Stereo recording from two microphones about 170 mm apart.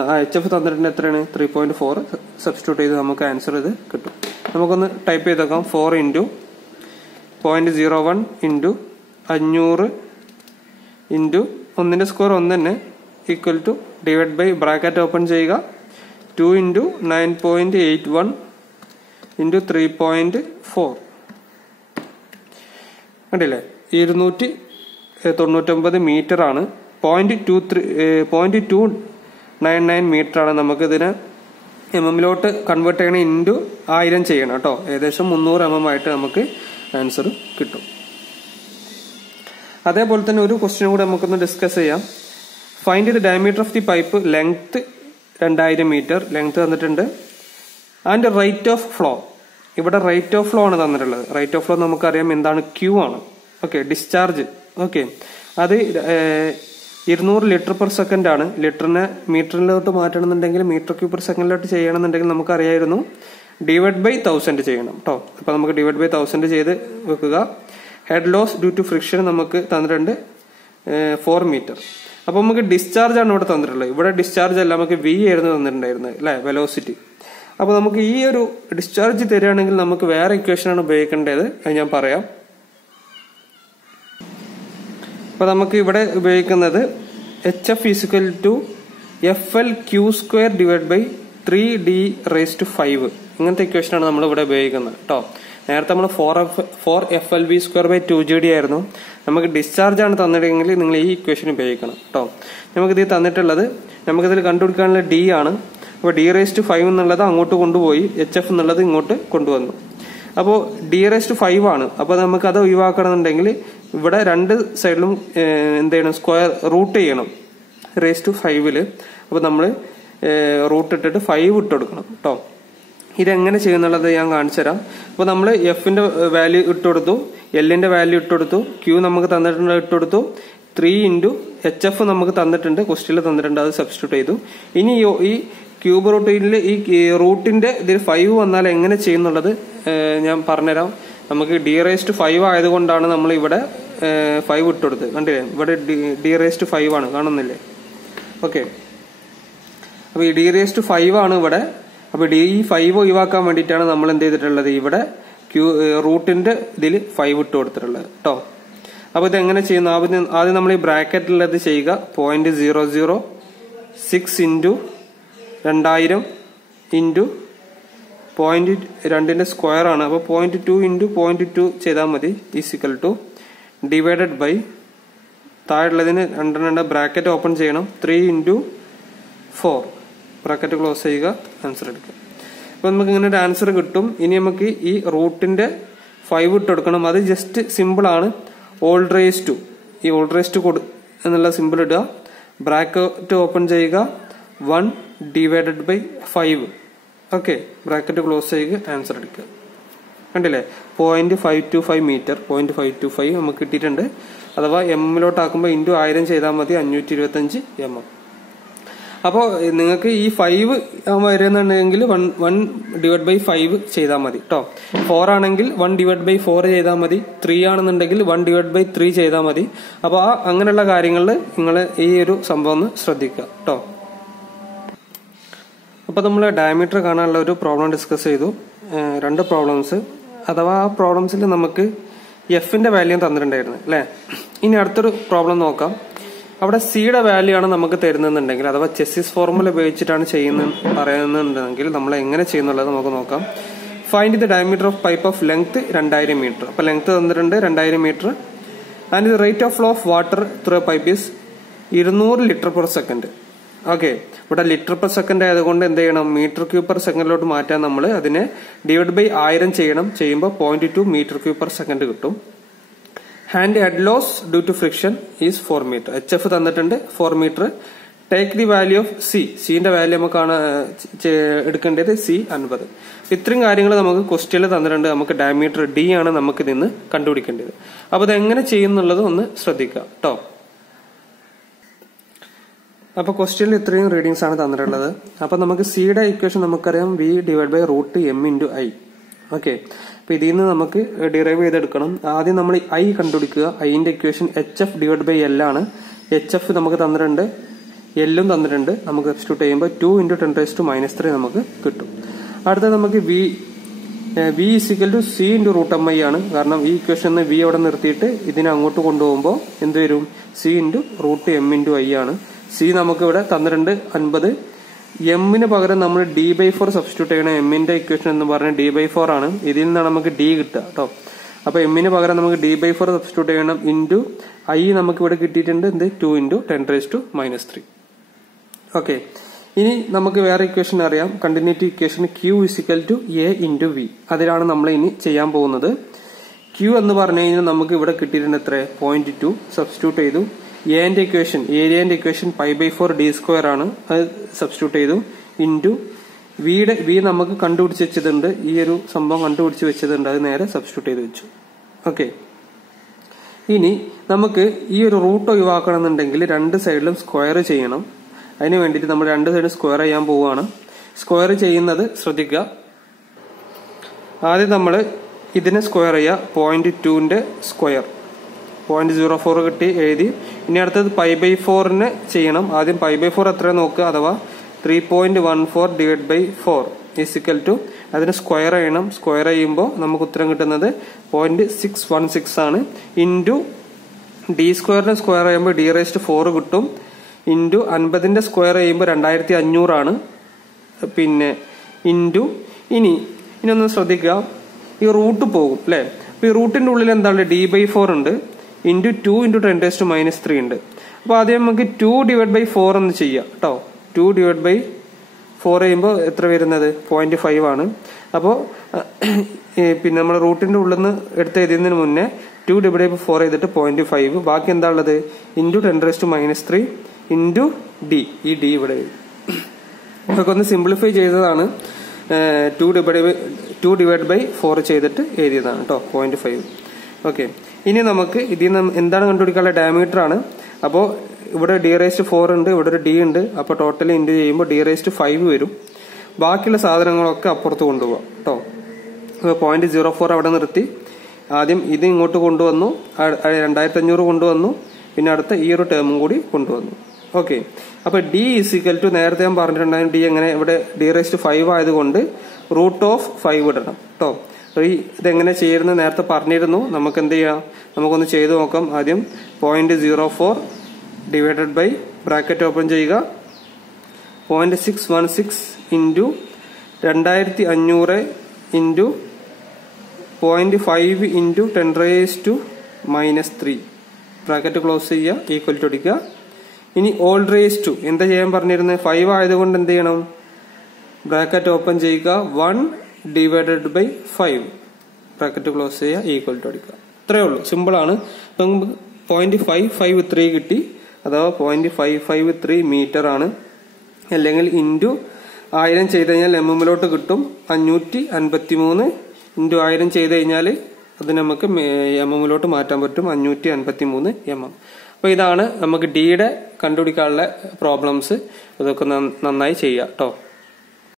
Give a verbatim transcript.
H F തന്നിട്ടുണ്ട് എത്രയാണ് three point four substitute ചെയ്ത് നമുക്ക് ആൻസർ ഇത് കിട്ടും. നമുക്കൊന്ന് ടൈപ്പ് ചെയ്തേക്കാം. Four into point zero one into അഞ്ഞൂറ് ഇൻറ്റു ഒന്നിന്റെ സ്ക്വയർ ഒന്ന് തന്നെ equal to divide by bracket open ചെയ്യുക two into nine point eight one into three point four കണ്ടില്ലേ ഇരുന്നൂറ്റി തൊണ്ണൂറ്റൊമ്പത് മീറ്റർ ആണ്. Point two three point two nine nine metre ആണ്. നമുക്ക് ഇതിനെ എം എമ്മിലോട്ട് കൺവേർട്ട് ചെയ്യണം ഇൻറ്റു ആയിരം ചെയ്യണം കേട്ടോ. ഏകദേശം മുന്നൂറ് എം എം ആയിട്ട് നമുക്ക് ആൻസർ കിട്ടും. അതേപോലെ തന്നെ ഒരു ക്വസ്റ്റ്യൻ കൂടെ നമുക്കൊന്ന് ഡിസ്കസ് ചെയ്യാം. Find the diameter of the pipe length രണ്ടായിരം മീറ്റർ ലെങ്ത് തന്നിട്ടുണ്ട്. ആൻഡ് റേറ്റ് ഓഫ് ഫ്ലോ, ഇവിടെ റേറ്റ് ഓഫ് ഫ്ലോ ആണ് തന്നിട്ടുള്ളത്. റേറ്റ് ഓഫ് ഫ്ലോ നമുക്കറിയാം എന്താണ്, ക്യൂ ആണ്. ഓക്കെ, ഡിസ്ചാർജ് ഓക്കെ അത് ഇരുന്നൂറ് ലിറ്റർ പെർ സെക്കൻഡ് ആണ്. ലിറ്ററിനെ മീറ്ററിലോട്ട് മാറ്റണമെന്നുണ്ടെങ്കിൽ മീറ്റർ ക്യൂബ് പെർ സെക്കൻഡിലോട്ട് ചെയ്യണമെന്നുണ്ടെങ്കിൽ നമുക്കറിയായിരുന്നു ഡിവൈഡ് ബൈ തൗസൻഡ് ചെയ്യണം കേട്ടോ. അപ്പൊ നമുക്ക് ഡിവൈഡ് ബൈ തൗസൻഡ് ചെയ്ത് വെക്കുക. Head loss due to friction നമുക്ക് തന്നിട്ടുണ്ട് ഫോർ മീറ്റർ. അപ്പൊ നമുക്ക് ഡിസ്ചാർജ് ആണ് ഇവിടെ തന്നിട്ടുള്ളത്. ഇവിടെ ഡിസ്ചാർജ് അല്ല, നമുക്ക് വി ആയിരുന്നു തന്നിട്ടുണ്ടായിരുന്നത് അല്ലെ, വെലോസിറ്റി. അപ്പൊ നമുക്ക് ഈ ഒരു ഡിസ്ചാർജ് തരികയാണെങ്കിൽ നമുക്ക് വേറെ ഇക്വേഷൻ ആണ് ഉപയോഗിക്കേണ്ടത്, അത് ഞാൻ പറയാം. അപ്പൊ നമുക്ക് ഇവിടെ ഉപയോഗിക്കുന്നത് H F equal to F L Q square divide by three D raise to five ഇങ്ങനത്തെ ഇക്വേഷൻ ആണ് നമ്മൾ ഇവിടെ ഉപയോഗിക്കുന്നത് കേട്ടോ. നേരത്തെ നമ്മൾ four F four F L V square by two G D ആയിരുന്നു. നമുക്ക് ഡിസ്ചാർജ് ആണ് തന്നിട്ടെങ്കിൽ നിങ്ങൾ ഈ ഇക്വേഷൻ ഉപയോഗിക്കണം കേട്ടോ. നമുക്കിത് തന്നിട്ടുള്ളത് നമുക്കിതിൽ കണ്ടുപിടിക്കാനുള്ള ഡി ആണ്. അപ്പോൾ ഡി റേസ് ടു ഫൈവ് എന്നുള്ളത് അങ്ങോട്ട് കൊണ്ടുപോയി, എച്ച് എഫ് എന്നുള്ളത് ഇങ്ങോട്ട് കൊണ്ടുവന്നു. അപ്പോൾ ഡി റേസ് ടു ഫൈവ് ആണ്. അപ്പോൾ നമുക്ക് അത് ഒഴിവാക്കണമെന്നുണ്ടെങ്കിൽ ഇവിടെ രണ്ട് സൈഡിലും എന്ത് ചെയ്യണം, സ്ക്വയർ റൂട്ട് ചെയ്യണം റേസ് ടു ഫൈവില്. അപ്പോൾ നമ്മൾ റൂട്ട് ഇട്ടിട്ട് ഫൈവ് ഇട്ട് കൊടുക്കണം കേട്ടോ. ഇതെങ്ങനെ ചെയ്യുന്നുള്ളത് ഞാൻ കാണിച്ചു തരാം. അപ്പോൾ നമ്മൾ എഫിന്റെ വാല്യൂ ഇട്ടുകൊടുത്തു, എല്ലിന്റെ വാല്യൂ ഇട്ടുകൊടുത്തു, ക്യൂ നമുക്ക് തന്നിട്ടുണ്ട് ഇട്ടുകൊടുത്തു, ത്രീ ഇൻറ്റു എച്ച് എഫ് നമുക്ക് തന്നിട്ടുണ്ട്, ക്വസ്റ്റ്യനിൽ തന്നിട്ടുണ്ട്, അത് സബ്സ്റ്റിറ്റ്യൂട്ട് ചെയ്തു. ഇനി ഈ ക്യൂബ് റൂട്ടിൽ ഈ റൂട്ടിന്റെ ഇതിൽ ഫൈവ് വന്നാൽ എങ്ങനെ ചെയ്യുന്നുള്ളത് ഞാൻ പറഞ്ഞുതരാം. നമുക്ക് ഡി റേസ് ടു ഫൈവ് ആയതുകൊണ്ടാണ് നമ്മൾ ഇവിടെ ഫൈവ് ഇട്ടുകൊടുത്തത്. കണ്ടില്ലേ, ഇവിടെ ഡി റേസ് ടു ഫൈവ് ആണ്, കാണുന്നില്ലേ? ഓക്കെ, അപ്പൊ ഈ ഡി റേസ് ടു ഫൈവ് ആണ് ഇവിടെ. അപ്പൊ ഡി ഫൈവ് ഒഴിവാക്കാൻ വേണ്ടിയിട്ടാണ് നമ്മൾ എന്ത് ചെയ്തിട്ടുള്ളത്, ഇവിടെ ക്യൂ റൂട്ടിന്റെ ഇതിൽ ഫൈവ് ഇട്ട് കൊടുത്തിട്ടുള്ളത് കേട്ടോ. അപ്പൊ ഇത് എങ്ങനെ ചെയ്യുന്നു, ആദ്യം ആദ്യം നമ്മൾ ഈ ബ്രാക്കറ്റിലുള്ളത് ചെയ്യുക. Point zero zero six into രണ്ടായിരം ഇൻറ്റു പോയിന്റ് രണ്ടിന്റെ സ്ക്വയർ ആണ്. അപ്പൊ point two into point two ചെയ്താൽ മതി, ഈസിക്കൽ ടു ഡിവൈഡഡ് ബൈ താഴെയുള്ളതിന് രണ്ടെണ്ണം രണ്ട് ബ്രാക്കറ്റ് ഓപ്പൺ ചെയ്യണം, three into four bracket close ചെയ്യുക, ആൻസർ എടുക്കുക. അപ്പൊ നമുക്ക് ഇങ്ങനെ ഒരു ആൻസർ കിട്ടും. ഇനി നമുക്ക് ഈ റൂട്ടിന്റെ ഫൈവ് ഇട്ട് കൊടുക്കണം. അത് ജസ്റ്റ് സിമ്പിൾ ആണ്. ഓൾഡ് റേസ് ടു ഈ ഓൾഡ് റേസ് ടു കൊടു എന്നുള്ള സിമ്പിൾ ഇടുക, ബ്രാക്കറ്റ് ഓപ്പൺ ചെയ്യുക, one divided by five. Okay, bracket close ചെയ്യുക, ആൻസർ എടുക്കുക. കണ്ടില്ലേ, point five to five metre point five to five നമുക്ക് കിട്ടിയിട്ടുണ്ട്. അഥവാ എമ്മിലോട്ടാക്കുമ്പോൾ ഇൻറ്റു ആയിരം ചെയ്താൽ മതി, അഞ്ഞൂറ്റി ഇരുപത്തി അഞ്ച് എം എം. അപ്പോൾ നിങ്ങൾക്ക് ഈ ഫൈവ് വരുന്നുണ്ടെങ്കിൽ one one divide by five ചെയ്താൽ മതി കേട്ടോ. ഫോർ ആണെങ്കിൽ വൺ ഡിവൈഡ് ബൈ ഫോർ ചെയ്താൽ മതി. ത്രീ ആണെന്നുണ്ടെങ്കിൽ വൺ ഡിവൈഡ് ബൈ ത്രീ ചെയ്താൽ മതി. അപ്പോൾ ആ അങ്ങനെയുള്ള കാര്യങ്ങളിൽ നിങ്ങൾ ഈ ഒരു സംഭവം ഒന്ന് ശ്രദ്ധിക്കുക കേട്ടോ. അപ്പോൾ നമ്മൾ ഡയമീറ്റർ കാണാനുള്ള ഒരു പ്രോബ്ലം ഡിസ്കസ് ചെയ്തു, രണ്ട് പ്രോബ്ലംസ്. അഥവാ ആ പ്രോബ്ലംസിൽ നമുക്ക് എഫിന്റെ വാല്യൂ തന്നിട്ടുണ്ടായിരുന്നു അല്ലേ. ഇനി അടുത്തൊരു പ്രോബ്ലം നോക്കാം. അവിടെ സിയുടെ വാല്യൂ ആണ് നമുക്ക് തരുന്നുണ്ടെങ്കിൽ, അഥവാ ചെസ്സിസ് ഫോർമുല ഉപയോഗിച്ചിട്ടാണ് ചെയ്യുന്ന പറയുന്നുണ്ടെങ്കിൽ നമ്മൾ എങ്ങനെ ചെയ്യുന്നുള്ളത് നമുക്ക് നോക്കാം. Find the diameter of pipe off length രണ്ടായിരം മീറ്റർ. അപ്പൊ ലെങ്ത് തന്നിട്ടുണ്ട് രണ്ടായിരം metre. And the rate of flow of water through A pipe is ഇരുന്നൂറ് ലിറ്റർ പെർ സെക്കൻഡ്. ഓക്കെ, ഇവിടെ ലിറ്റർ പെർ സെക്കൻഡ് ആയതുകൊണ്ട് എന്ത് ചെയ്യണം, മീറ്റർ ക്യൂബ് പെർ സെക്കൻഡിലോട്ട് മാറ്റാൻ നമ്മൾ അതിനെ ഡിവൈഡ് ബൈ ആയിരം ചെയ്യണം. ചെയ്യുമ്പോൾ point two metre cube per second കിട്ടും. Hand head loss due to friction is four meter. H F തന്നിട്ടുണ്ട് four meter. Take the value of C. C ന്റെ വാല്യൂ നമുക്കാണ് എടുക്കേണ്ടത് C അൻപത്. ഇത്രയും കാര്യങ്ങൾ നമുക്ക് ക്വസ്റ്റ്യനിൽ തന്നിട്ടുണ്ട്. നമുക്ക് ഡയമീറ്റർ D ആണ് നമുക്ക് നിന്ന് കണ്ടുപിടിക്കേണ്ടത്. അപ്പോൾ ഇത് എങ്ങനെ ചെയ്യുന്നുള്ളത് ഒന്ന് ശ്രദ്ധിക്കുക കേട്ടോ. അപ്പോൾ ക്വസ്റ്റ്യനിൽ ഇത്രയും റീഡിങ്സ് ആണ് തന്നിട്ടുള്ളത്. അപ്പോൾ നമുക്ക് സിയുടെ ഇക്വേഷൻ നമുക്കറിയാം V divide by root M into I. Okay, അപ്പൊ ഇതിൽ നിന്ന് നമുക്ക് ഡിറൈവ് ചെയ്തെടുക്കണം. ആദ്യം നമ്മൾ ഐ കണ്ടുപിടിക്കുക. ഐന്റെ equation H F divide by L ആണ്. എച്ച് എഫ് നമുക്ക് തന്നിട്ടുണ്ട്, എല്ലും തന്നിട്ടുണ്ട്. നമുക്ക് സബ്സ്റ്റിറ്റ്യൂട്ട് ചെയ്യുമ്പോൾ two into ten raise to minus three നമുക്ക് കിട്ടും. അടുത്ത നമുക്ക് V V is equal to C into root M I ആണ്. കാരണം ഈ ഇക്വേഷൻ വി അവിടെ നിർത്തിയിട്ട് ഇതിനെ അങ്ങോട്ട് കൊണ്ടുപോകുമ്പോൾ എന്ത് വരും? C into root M into I ആണ്. സി നമുക്ക് ഇവിടെ തന്നിട്ടുണ്ട് അൻപത്. എമ്മിന് പകരം നമ്മൾ ഡി ബൈ ഫോർ സബ്സ്റ്റിറ്റ്യൂട്ട് ചെയ്യണം. എമ്മിന്റെ ഇക്വേഷൻ എന്ന് പറഞ്ഞാൽ ഡി ബൈ ഫോർ ആണ്. ഇതിൽ നിന്നാണ് നമുക്ക് ഡി കിട്ടുക കേട്ടോ. അപ്പൊ എമ്മിന് പകരം നമുക്ക് ഡി ബൈ ഫോർ സബ്സ്റ്റിറ്റ്യൂട്ട് ചെയ്യണം. ഇൻറ്റു ഐ നമുക്ക് ഇവിടെ കിട്ടിയിട്ടുണ്ട് എന്ത്? Two into ten raise to minus three. Okay, ഇനി നമുക്ക് വേറെ ഇക്വേഷൻ അറിയാം. Continuity equation Q is equal to A into V. അതിലാണ് നമ്മൾ ഇനി ചെയ്യാൻ പോകുന്നത്. ക്യൂ എന്ന് പറഞ്ഞു കഴിഞ്ഞാൽ നമുക്ക് ഇവിടെ കിട്ടിയിട്ടുണ്ട് എത്ര? Point two. സബ്സ്റ്റിറ്റ്യൂട്ട് ചെയ്തു. എന്റെ equation ഏരിയന്റെ equation pi by four D square ആണ്. അത് സബ്സ്റ്റിറ്റ്യൂട്ട് ചെയ്തു. ഇൻറ്റു വിയുടെ വി നമുക്ക് കണ്ടുപിടിച്ച് വെച്ചതുണ്ട്. ഈ ഒരു സംഭവം കണ്ടുപിടിച്ച് വെച്ചതുണ്ട്. അത് നേരെ സബ്സ്റ്റിറ്റ്യൂട്ട് ചെയ്ത് വെച്ചു. ഓക്കെ, ഇനി നമുക്ക് ഈ ഒരു റൂട്ട് ഒഴിവാക്കണം എന്നുണ്ടെങ്കിൽ രണ്ട് സൈഡിലും സ്ക്വയർ ചെയ്യണം. അതിന് വേണ്ടിയിട്ട് നമ്മൾ രണ്ട് സൈഡും സ്ക്വയർ ചെയ്യാൻ പോവുകയാണ്. സ്ക്വയർ ചെയ്യുന്നത് ശ്രദ്ധിക്കുക. ആദ്യം നമ്മൾ ഇതിനെ സ്ക്വയർ ചെയ്യുക. പോയിന്റ് ടുവിന്റെ സ്ക്വയർ പോയിന്റ് സീറോ ഫോർ കിട്ടി എഴുതി. ഇനി അടുത്തത് പൈ ബൈ ഫോറിന് ചെയ്യണം. ആദ്യം പൈ ബൈ ഫോർ എത്ര നോക്കുക. അഥവാ three point one four divide by four is equal to അതിന് സ്ക്വയർ ചെയ്യണം. സ്ക്വയർ ചെയ്യുമ്പോൾ നമുക്ക് ഉത്തരം കിട്ടുന്നത് പോയിന്റ് സിക്സ് വൺ സിക്സ് ആണ്. ഇൻറ്റു ഡി സ്ക്വയറിന് സ്ക്വയർ ചെയ്യുമ്പോൾ ഡി റേസ്റ്റ് ഫോർ കിട്ടും. ഇൻറ്റു അൻപതിന്റെ സ്ക്വയർ ചെയ്യുമ്പോൾ രണ്ടായിരത്തി അഞ്ഞൂറാണ്. പിന്നെ ഇൻറ്റു ഇനി ഇനി ഒന്ന് ശ്രദ്ധിക്കുക. ഈ റൂട്ട് പോകും അല്ലെ. അപ്പൊ ഈ റൂട്ടിന്റെ ഉള്ളിൽ എന്താണ്? ഡി ബൈ ഫോർ ഉണ്ട്. Into two into ten raise to minus three ഉണ്ട്. അപ്പൊ ആദ്യം നമുക്ക് ടു ഡിവൈഡ് ബൈ ഫോർ എന്ന് ചെയ്യാം കേട്ടോ. ടു ഡിവൈഡ് ബൈ ഫോർ ചെയ്യുമ്പോൾ എത്ര വരുന്നത്? പോയിന്റ് ഫൈവ് ആണ്. അപ്പോൾ പിന്നെ നമ്മൾ റൂട്ടിന്റെ ഉള്ളിൽ നിന്ന് എടുത്ത് എഴുതുന്നതിന് മുന്നേ ടു ഡിവൈഡ് ബൈ ഫോർ ചെയ്തിട്ട് പോയിന്റ് ഫൈവ്. ബാക്കി എന്താ ഉള്ളത്? Into ten raise to minus three into D. ഈ ഡി ഇവിടെ ഇതൊക്കെ ഒന്ന് സിംപ്ലിഫൈ ചെയ്തതാണ്. To divide by two divide by four ചെയ്തിട്ട് എഴുതിയതാണ് കേട്ടോ. Point five. ഓക്കെ, ഇനി നമുക്ക് ഇതിൽ നിന്ന് എന്താണ് കണ്ടുപിടിക്കാനുള്ള? ഡയമീറ്റർ ആണ്. അപ്പോൾ ഇവിടെ ഡി റേസ്റ്റ് ഫോർ ഉണ്ട്, ഇവിടെ ഒരു ഡി ഉണ്ട്. അപ്പോൾ ടോട്ടൽ ഇൻറ്റു ചെയ്യുമ്പോൾ ഡി റേസ്റ്റ് ഫൈവ് വരും. ബാക്കിയുള്ള സാധനങ്ങളൊക്കെ അപ്പുറത്ത് കൊണ്ടുപോകാം കേട്ടോ. അപ്പോൾ പോയിന്റ് സീറോ ഫോർ അവിടെ നിർത്തി. ആദ്യം ഇത് ഇങ്ങോട്ട് കൊണ്ടുവന്നു, രണ്ടായിരത്തി അഞ്ഞൂറ് കൊണ്ടുവന്നു. പിന്നെ അടുത്ത ഈ ഒരു ടേമും കൂടി കൊണ്ടുവന്നു. ഓക്കെ, അപ്പൊ ഡി ഈസിക്കൽ ടു നേരത്തെ ഞാൻ പറഞ്ഞിട്ടുണ്ടായിരുന്നു. ഡി എങ്ങനെ? ഇവിടെ ഡി റേസ്റ്റ് ഫൈവ് ആയതുകൊണ്ട് റൂട്ട് ഓഫ് ഫൈവ് ഇടണം കേട്ടോ. ഈ ഇതെങ്ങനെ ചെയ്യുന്നത് നേരത്തെ പറഞ്ഞിരുന്നു. നമുക്ക് എന്ത് ചെയ്യാം? നമുക്കൊന്ന് ചെയ്തു നോക്കാം. ആദ്യം point zero four divided by bracket open ചെയ്യുക. Point six one six into രണ്ടായിരത്തി അഞ്ഞൂറ് into point five into ten raise to minus three. Bracket close ചെയ്യുക. ഈക്വൽ ടു അടിക്കുക. ഇനി ഓൾ റേസ് ടു എന്താ ചെയ്യാൻ പറഞ്ഞിരുന്നത്? ഫൈവ് ആയതുകൊണ്ട് എന്ത് ചെയ്യണം? ബ്രാക്കറ്റ് ഓപ്പൺ ചെയ്യുക. One divided by five. Bracket close ചെയ്യുക. ഈക്വൽ ടു അടിക്കുക. ഇത്രയേ ഉള്ളൂ. സിമ്പിൾ ആണ്. ഇപ്പം പോയിന്റ് ഫൈവ് ഫൈവ് ത്രീ കിട്ടി. അഥവാ point five five three metre ആണ്. അല്ലെങ്കിൽ ഇൻറ്റു ആയിരം ചെയ്ത് കഴിഞ്ഞാൽ എം എമ്മിലോട്ട് കിട്ടും. അഞ്ഞൂറ്റി അൻപത്തി മൂന്ന് ഇൻറ്റു ആയിരം ചെയ്ത് കഴിഞ്ഞാൽ അത് നമുക്ക് എം എമ്മിലോട്ട് മാറ്റാൻ പറ്റും. അഞ്ഞൂറ്റി അൻപത്തി മൂന്ന് എം എം. അപ്പൊ ഇതാണ് നമുക്ക് ഡിയുടെ കണ്ടുപിടിക്കാനുള്ള പ്രോബ്ലംസ്. ഇതൊക്കെ നന്നായി ചെയ്യാം കേട്ടോ.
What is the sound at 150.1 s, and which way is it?
Speech, 15° right (ahead or behind).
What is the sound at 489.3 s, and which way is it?
Speech, 50° left (ahead or behind).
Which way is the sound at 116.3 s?
5° left (ahead or behind).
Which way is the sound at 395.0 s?
15° right (ahead or behind).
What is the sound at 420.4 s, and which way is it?
Speech, 15° left (ahead or behind).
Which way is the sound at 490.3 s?
25° left (ahead or behind).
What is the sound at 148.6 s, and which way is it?
Speech, 15° right (ahead or behind).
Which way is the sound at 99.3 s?
Centre (ahead or behind).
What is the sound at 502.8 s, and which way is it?
A man's voice, 20° left (ahead or behind).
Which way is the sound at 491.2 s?
10° left (ahead or behind).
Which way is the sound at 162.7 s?
5° left (ahead or behind).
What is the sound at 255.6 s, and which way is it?
A man's voice, 10° left (ahead or behind).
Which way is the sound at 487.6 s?
35° left (ahead or behind).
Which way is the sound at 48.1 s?
5° left (ahead or behind).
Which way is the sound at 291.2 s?
5° right (ahead or behind).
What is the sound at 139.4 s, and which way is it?
Speech, 5° right (ahead or behind).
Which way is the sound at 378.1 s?
Centre (ahead or behind).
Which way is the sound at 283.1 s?
5° right (ahead or behind).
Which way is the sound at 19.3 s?
Centre (ahead or behind).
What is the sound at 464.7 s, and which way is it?
A man's voice, 10° left (ahead or behind).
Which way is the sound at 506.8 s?
20° left (ahead or behind).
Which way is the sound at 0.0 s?
25° right (ahead or behind).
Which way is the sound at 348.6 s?
20° right (ahead or behind).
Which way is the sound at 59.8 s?
25° left (ahead or behind).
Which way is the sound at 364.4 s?
5° right (ahead or behind).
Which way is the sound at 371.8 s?
5° left (ahead or behind).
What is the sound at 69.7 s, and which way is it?
A man's voice, 10° left (ahead or behind).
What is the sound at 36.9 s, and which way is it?
Speech, 30° left (ahead or behind).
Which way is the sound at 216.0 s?
40° left (ahead or behind).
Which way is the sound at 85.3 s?
5° right (ahead or behind).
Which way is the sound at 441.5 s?
10° left (ahead or behind).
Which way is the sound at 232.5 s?
5° left (ahead or behind).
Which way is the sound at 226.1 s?
5° right (ahead or behind).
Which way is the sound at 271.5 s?
30° right (ahead or behind).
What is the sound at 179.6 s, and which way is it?
Speech, centre (ahead or behind).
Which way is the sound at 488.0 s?
35° left (ahead or behind).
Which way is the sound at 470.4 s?
15° left (ahead or behind).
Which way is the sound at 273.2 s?
5° left (ahead or behind).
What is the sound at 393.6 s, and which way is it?
Speech, 10° right (ahead or behind).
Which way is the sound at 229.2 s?
10° left (ahead or behind).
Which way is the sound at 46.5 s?
5° right (ahead or behind).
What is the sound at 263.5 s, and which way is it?
A man's voice, 10° left (ahead or behind).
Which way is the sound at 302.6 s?
20° right (ahead or behind).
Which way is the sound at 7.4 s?
5° right (ahead or behind).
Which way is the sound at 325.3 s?
15° right (ahead or behind).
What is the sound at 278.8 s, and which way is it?
Speech, 5° left (ahead or behind).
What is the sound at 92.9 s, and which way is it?
Speech, 10° left (ahead or behind).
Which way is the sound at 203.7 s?
5° left (ahead or behind).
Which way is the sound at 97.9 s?
5° left (ahead or behind).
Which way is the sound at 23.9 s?
30° left (ahead or behind).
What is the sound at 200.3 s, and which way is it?
Speech, 5° left (ahead or behind).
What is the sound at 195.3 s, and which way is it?
Speech, 10° left (ahead or behind).